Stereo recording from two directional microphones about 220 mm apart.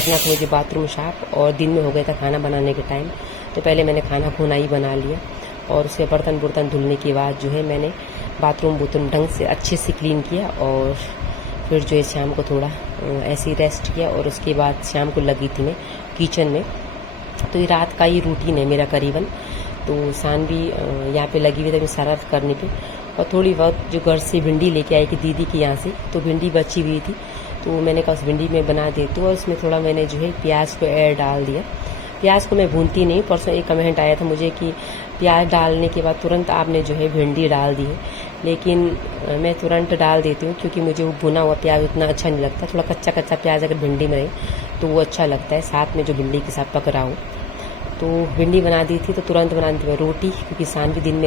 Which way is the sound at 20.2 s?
30° left (ahead or behind).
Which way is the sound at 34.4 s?
30° left (ahead or behind).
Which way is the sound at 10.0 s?
30° left (ahead or behind).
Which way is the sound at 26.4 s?
30° left (ahead or behind).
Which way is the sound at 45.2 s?
35° left (ahead or behind).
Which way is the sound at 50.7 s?
30° left (ahead or behind).